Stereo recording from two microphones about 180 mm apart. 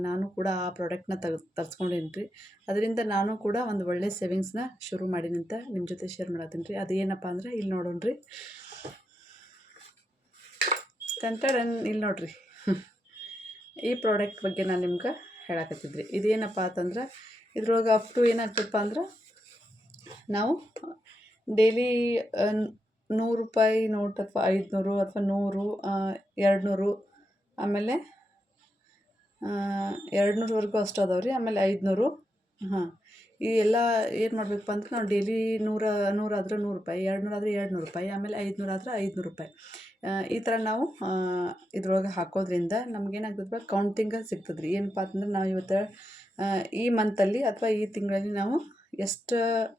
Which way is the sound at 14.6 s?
15° right (ahead or behind).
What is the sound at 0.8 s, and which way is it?
Speech, 15° right (ahead or behind).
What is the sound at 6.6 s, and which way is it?
Speech, 5° right (ahead or behind).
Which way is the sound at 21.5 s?
15° right (ahead or behind).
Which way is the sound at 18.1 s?
45° left (ahead or behind).